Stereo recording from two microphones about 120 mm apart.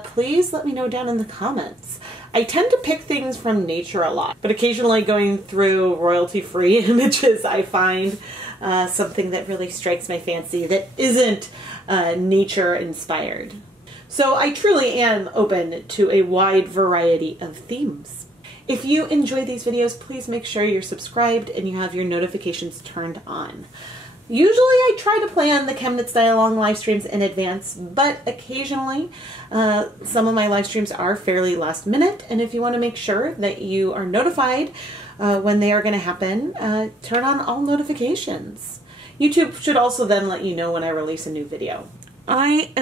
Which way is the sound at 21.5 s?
45° right (ahead or behind).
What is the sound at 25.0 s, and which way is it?
Speech, 45° right (ahead or behind).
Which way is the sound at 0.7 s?
50° right (ahead or behind).